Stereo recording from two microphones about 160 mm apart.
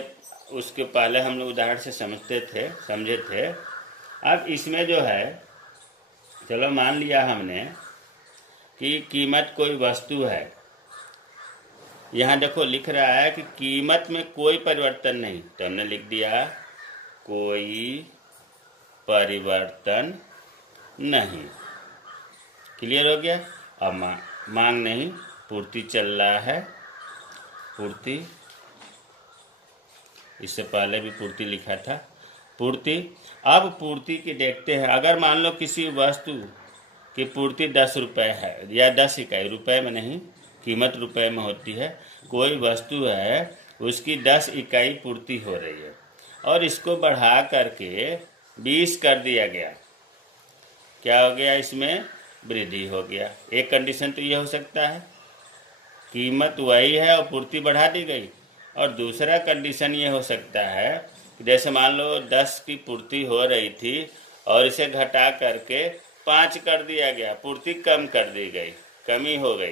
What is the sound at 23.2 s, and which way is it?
Speech, 50° right (ahead or behind).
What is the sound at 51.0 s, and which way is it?
Speech, 45° right (ahead or behind).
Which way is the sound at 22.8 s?
45° right (ahead or behind).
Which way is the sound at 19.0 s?
45° right (ahead or behind).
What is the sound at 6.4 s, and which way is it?
Speech, 55° right (ahead or behind).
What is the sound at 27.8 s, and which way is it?
Speech, 45° right (ahead or behind).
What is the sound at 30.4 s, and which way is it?
Speech, 45° right (ahead or behind).